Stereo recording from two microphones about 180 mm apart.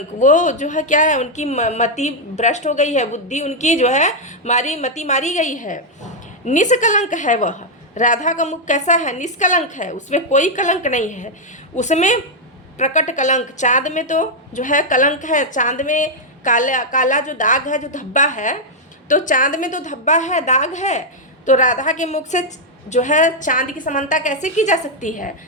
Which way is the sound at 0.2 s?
45° left (ahead or behind).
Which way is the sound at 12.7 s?
45° left (ahead or behind).